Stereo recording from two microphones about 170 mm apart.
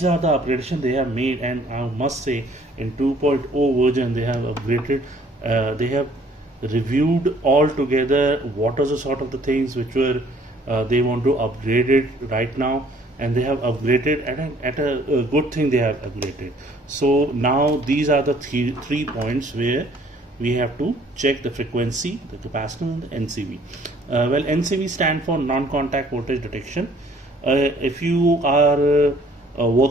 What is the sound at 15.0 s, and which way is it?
Speech, 50° right (ahead or behind).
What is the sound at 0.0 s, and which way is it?
Speech, 40° right (ahead or behind).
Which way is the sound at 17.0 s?
50° right (ahead or behind).